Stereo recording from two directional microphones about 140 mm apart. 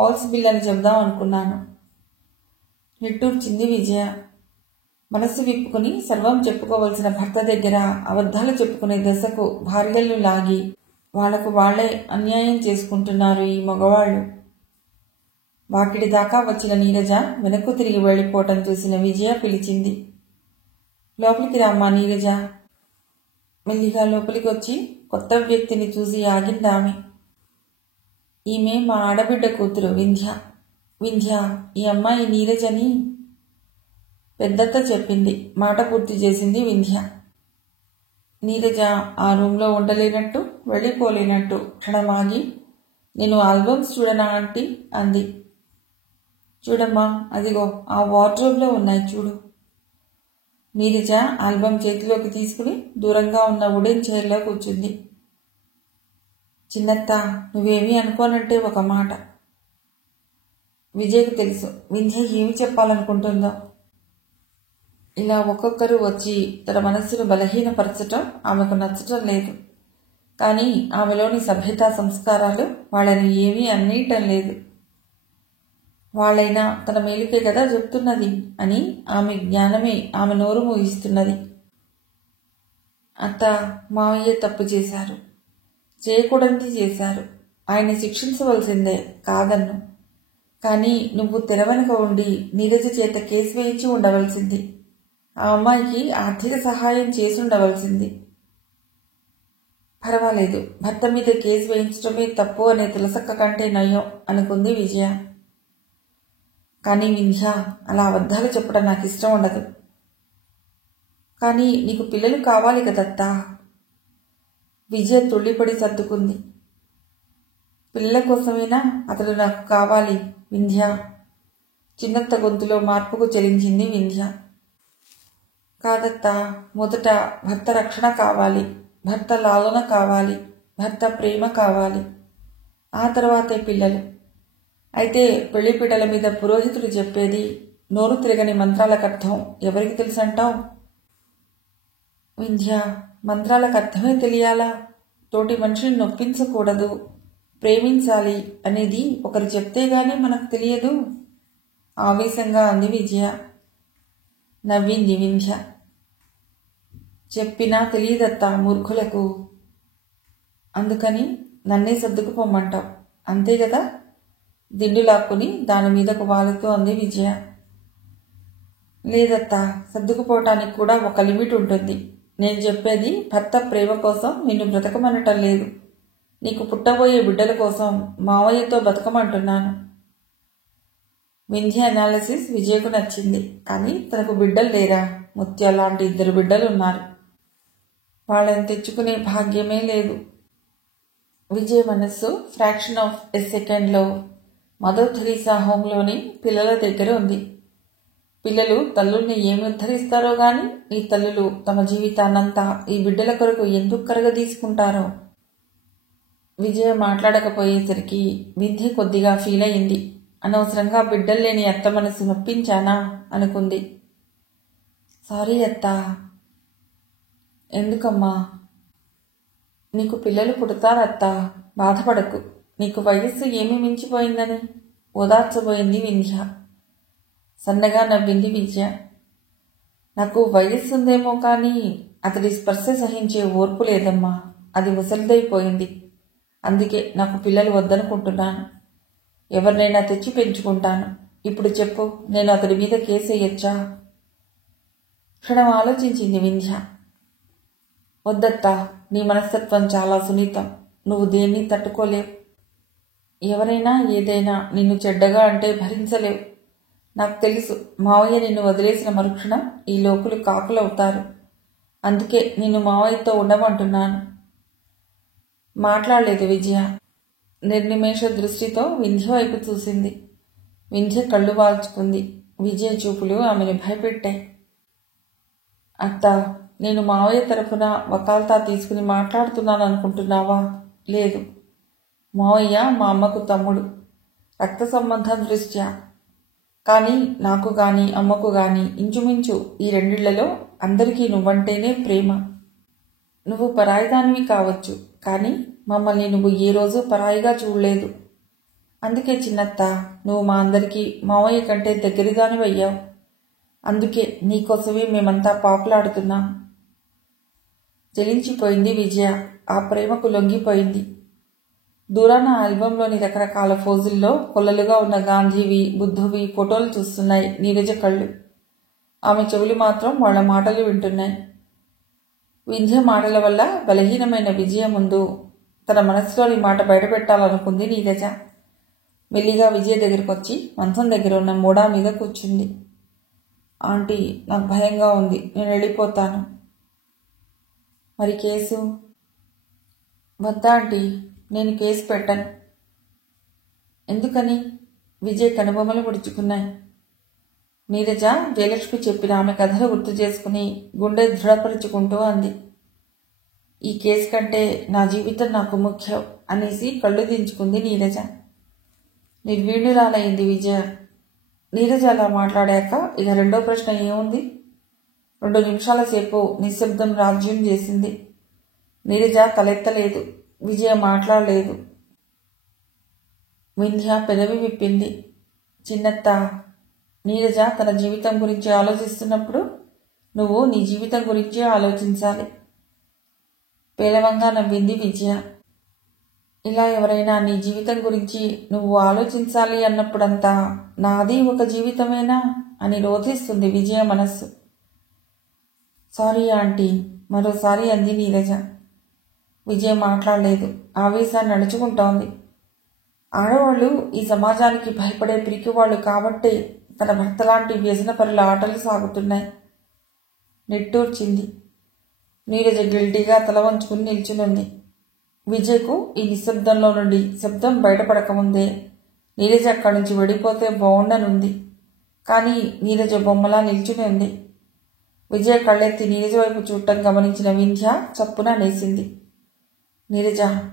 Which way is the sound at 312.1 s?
35° left (ahead or behind).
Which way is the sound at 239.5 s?
35° left (ahead or behind).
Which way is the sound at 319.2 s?
35° left (ahead or behind).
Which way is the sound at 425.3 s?
30° left (ahead or behind).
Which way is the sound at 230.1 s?
35° left (ahead or behind).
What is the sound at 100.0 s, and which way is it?
Speech, 35° left (ahead or behind).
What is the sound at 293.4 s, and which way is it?
Speech, 35° left (ahead or behind).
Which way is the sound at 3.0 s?
45° left (ahead or behind).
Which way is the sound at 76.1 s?
40° left (ahead or behind).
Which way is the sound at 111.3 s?
35° left (ahead or behind).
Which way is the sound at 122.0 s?
35° left (ahead or behind).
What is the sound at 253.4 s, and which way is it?
Speech, 35° left (ahead or behind).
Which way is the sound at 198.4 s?
35° left (ahead or behind).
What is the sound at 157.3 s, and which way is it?
Speech, 35° left (ahead or behind).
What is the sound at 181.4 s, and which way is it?
A woman's voice, 35° left (ahead or behind).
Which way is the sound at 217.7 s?
35° left (ahead or behind).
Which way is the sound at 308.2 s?
35° left (ahead or behind).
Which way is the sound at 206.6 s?
35° left (ahead or behind).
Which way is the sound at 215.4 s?
35° left (ahead or behind).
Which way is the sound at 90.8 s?
40° left (ahead or behind).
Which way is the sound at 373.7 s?
30° left (ahead or behind).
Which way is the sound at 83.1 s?
35° left (ahead or behind).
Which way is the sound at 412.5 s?
35° left (ahead or behind).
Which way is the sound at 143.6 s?
35° left (ahead or behind).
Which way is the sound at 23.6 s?
40° left (ahead or behind).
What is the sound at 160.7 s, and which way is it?
A woman's voice, 35° left (ahead or behind).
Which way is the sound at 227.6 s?
35° left (ahead or behind).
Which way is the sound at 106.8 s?
35° left (ahead or behind).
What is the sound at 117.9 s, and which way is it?
Speech, 35° left (ahead or behind).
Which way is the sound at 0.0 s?
45° left (ahead or behind).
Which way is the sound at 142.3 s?
35° left (ahead or behind).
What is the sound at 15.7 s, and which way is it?
Speech, 45° left (ahead or behind).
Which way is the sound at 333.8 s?
45° left (ahead or behind).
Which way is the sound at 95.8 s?
35° left (ahead or behind).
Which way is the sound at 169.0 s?
35° left (ahead or behind).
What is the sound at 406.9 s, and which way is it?
A woman's voice, 35° left (ahead or behind).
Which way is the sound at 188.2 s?
35° left (ahead or behind).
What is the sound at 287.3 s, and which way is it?
Speech, 35° left (ahead or behind).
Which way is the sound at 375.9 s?
30° left (ahead or behind).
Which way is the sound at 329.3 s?
45° left (ahead or behind).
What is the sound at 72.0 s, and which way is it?
Speech, 40° left (ahead or behind).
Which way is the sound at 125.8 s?
40° left (ahead or behind).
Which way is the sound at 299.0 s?
30° left (ahead or behind).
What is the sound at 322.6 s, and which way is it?
Speech, 35° left (ahead or behind).